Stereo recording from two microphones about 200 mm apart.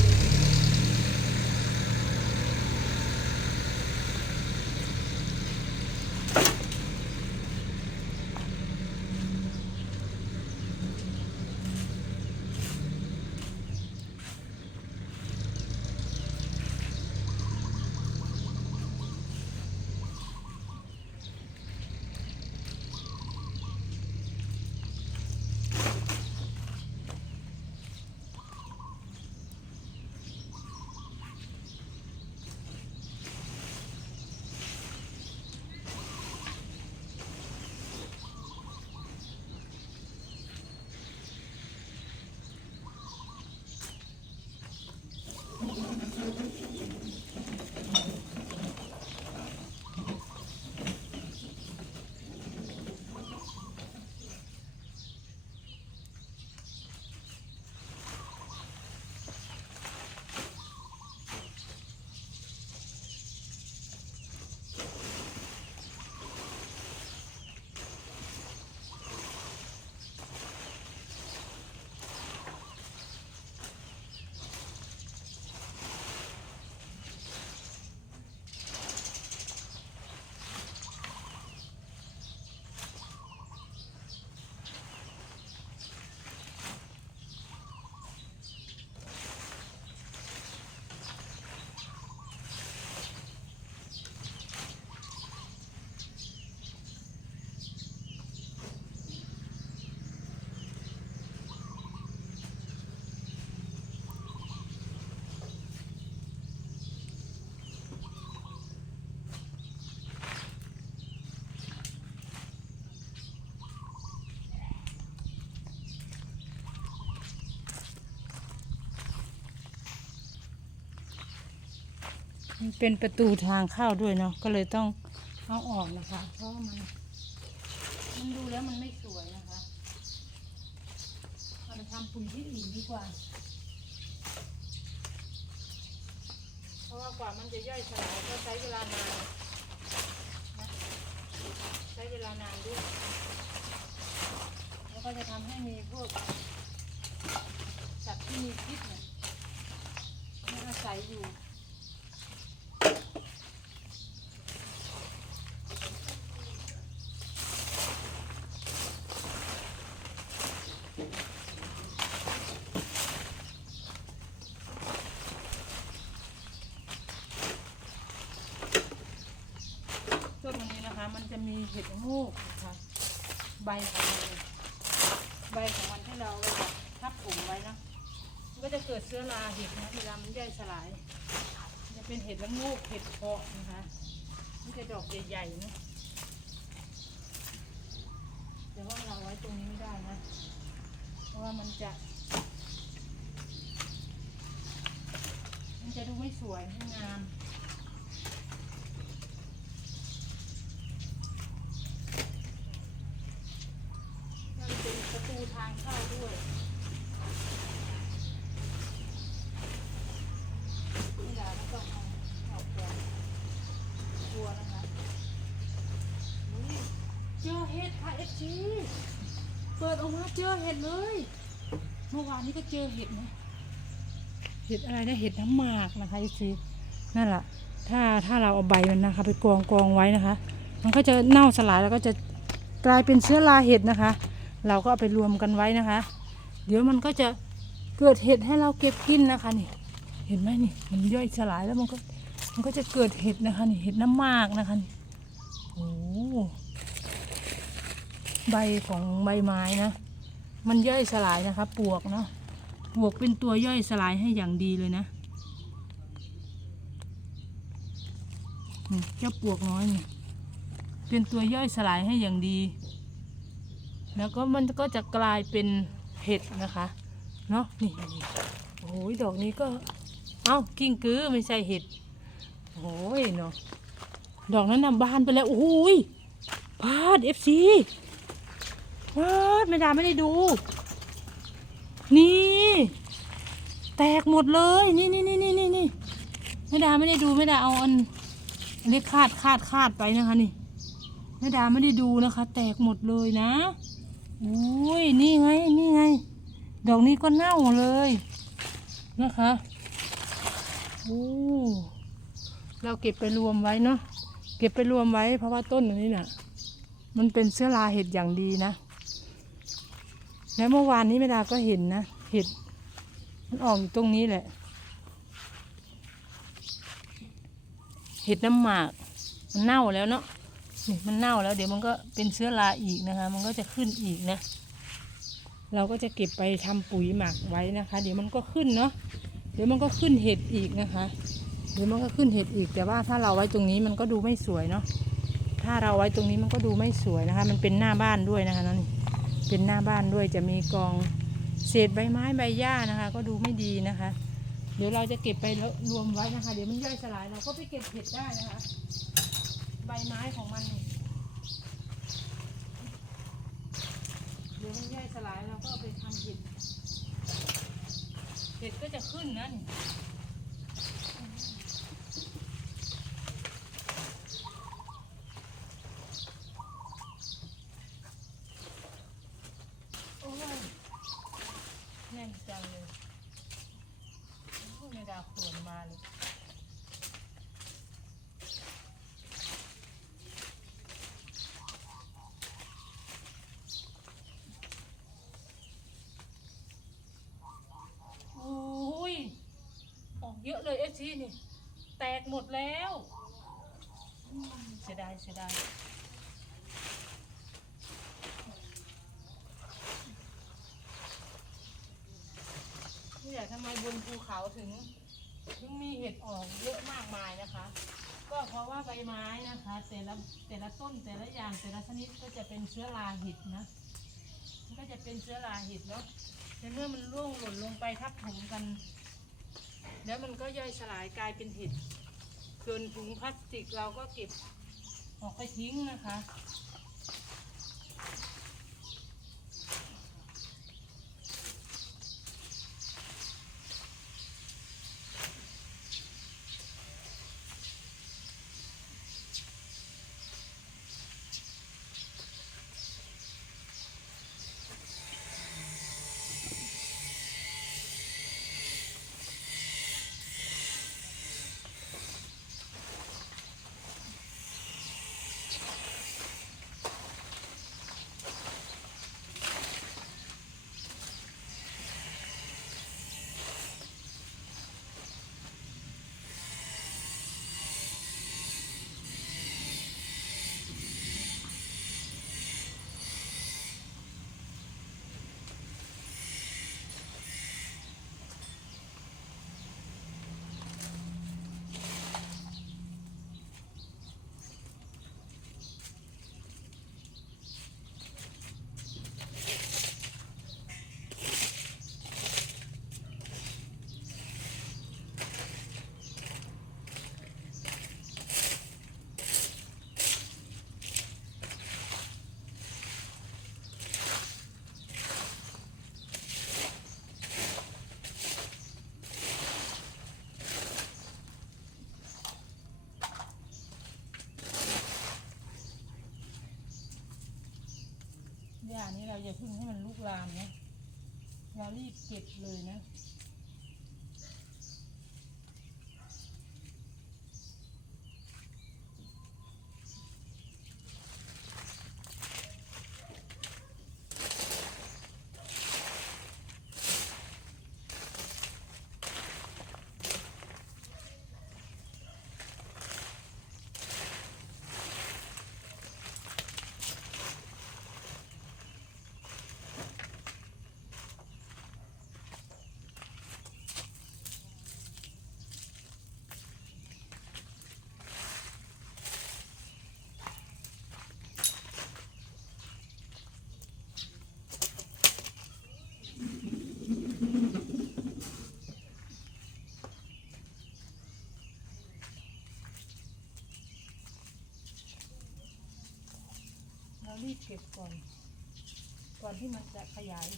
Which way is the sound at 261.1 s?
10° right (ahead or behind).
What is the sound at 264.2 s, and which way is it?
Speech, centre (ahead or behind).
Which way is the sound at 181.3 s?
10° left (ahead or behind).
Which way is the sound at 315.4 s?
5° left (ahead or behind).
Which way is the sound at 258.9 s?
20° right (ahead or behind).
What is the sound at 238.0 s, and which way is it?
Speech, 20° right (ahead or behind).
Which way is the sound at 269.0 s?
10° right (ahead or behind).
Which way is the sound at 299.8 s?
35° right (ahead or behind).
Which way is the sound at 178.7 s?
5° right (ahead or behind).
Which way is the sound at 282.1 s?
5° right (ahead or behind).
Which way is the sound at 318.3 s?
Centre (ahead or behind).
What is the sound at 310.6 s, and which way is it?
Speech, 10° right (ahead or behind).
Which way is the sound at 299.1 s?
30° right (ahead or behind).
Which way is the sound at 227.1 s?
10° right (ahead or behind).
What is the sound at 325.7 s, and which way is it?
Speech, 30° right (ahead or behind).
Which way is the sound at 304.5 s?
5° right (ahead or behind).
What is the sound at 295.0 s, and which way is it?
A woman's voice, 30° right (ahead or behind).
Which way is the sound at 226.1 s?
15° left (ahead or behind).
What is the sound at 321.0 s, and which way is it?
Speech, 5° left (ahead or behind).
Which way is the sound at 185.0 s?
Centre (ahead or behind).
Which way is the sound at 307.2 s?
20° right (ahead or behind).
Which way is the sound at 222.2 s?
25° left (ahead or behind).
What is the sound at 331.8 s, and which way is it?
Speech, 15° right (ahead or behind).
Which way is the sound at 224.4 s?
45° left (ahead or behind).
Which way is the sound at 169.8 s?
5° left (ahead or behind).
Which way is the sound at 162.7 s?
10° left (ahead or behind).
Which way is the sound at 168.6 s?
5° left (ahead or behind).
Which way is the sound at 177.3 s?
5° right (ahead or behind).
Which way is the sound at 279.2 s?
Centre (ahead or behind).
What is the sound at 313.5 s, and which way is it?
Speech, 15° right (ahead or behind).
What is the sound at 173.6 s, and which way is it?
Speech, 15° right (ahead or behind).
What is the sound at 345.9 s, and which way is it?
Speech, 20° left (ahead or behind).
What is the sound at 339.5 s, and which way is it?
Speech, 15° right (ahead or behind).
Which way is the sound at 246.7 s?
55° right (ahead or behind).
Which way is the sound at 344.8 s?
30° left (ahead or behind).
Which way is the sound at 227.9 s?
30° right (ahead or behind).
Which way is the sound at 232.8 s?
15° right (ahead or behind).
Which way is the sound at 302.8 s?
5° left (ahead or behind).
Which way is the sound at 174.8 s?
10° right (ahead or behind).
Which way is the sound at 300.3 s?
20° right (ahead or behind).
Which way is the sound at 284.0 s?
10° right (ahead or behind).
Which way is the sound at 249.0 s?
15° right (ahead or behind).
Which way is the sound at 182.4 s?
5° left (ahead or behind).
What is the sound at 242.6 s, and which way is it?
Speech, 10° right (ahead or behind).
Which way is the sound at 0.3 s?
45° left (ahead or behind).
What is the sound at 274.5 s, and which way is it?
Speech, 30° right (ahead or behind).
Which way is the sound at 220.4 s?
20° left (ahead or behind).